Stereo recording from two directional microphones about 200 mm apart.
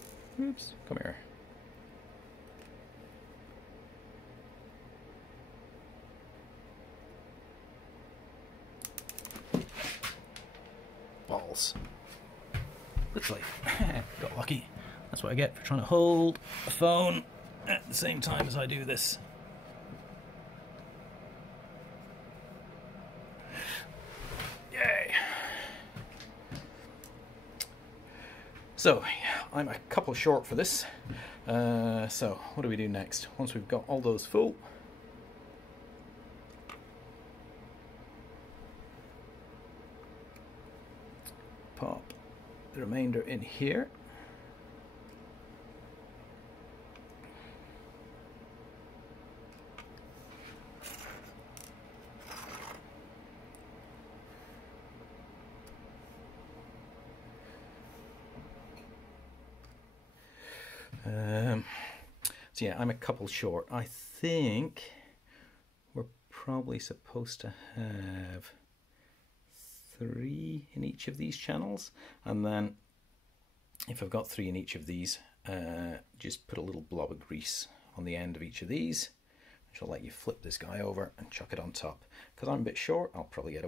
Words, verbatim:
Oops, come here. Balls. Literally. Got lucky. That's what I get for trying to hold a phone at the same time as I do this. Yay! So, I'm a couple short for this. Uh, so, what do we do next? Once we've got all those full, pop the remainder in here. Um, so yeah, I'm a couple short. I think we're probably supposed to have three in each of these channels, and then if I've got three in each of these, uh, just put a little blob of grease on the end of each of these, which will let you flip this guy over and chuck it on top. Because I'm a bit short, I'll probably get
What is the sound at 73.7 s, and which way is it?
Speech, centre (ahead or behind).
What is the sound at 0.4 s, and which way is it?
Speech, 10° left (ahead or behind).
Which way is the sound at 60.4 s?
10° left (ahead or behind).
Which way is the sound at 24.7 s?
5° left (ahead or behind).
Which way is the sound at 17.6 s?
10° right (ahead or behind).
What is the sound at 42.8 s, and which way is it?
Speech, 10° left (ahead or behind).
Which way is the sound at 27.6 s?
5° left (ahead or behind).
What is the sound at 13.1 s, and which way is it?
Dog, 10° left (ahead or behind).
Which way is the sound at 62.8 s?
Centre (ahead or behind).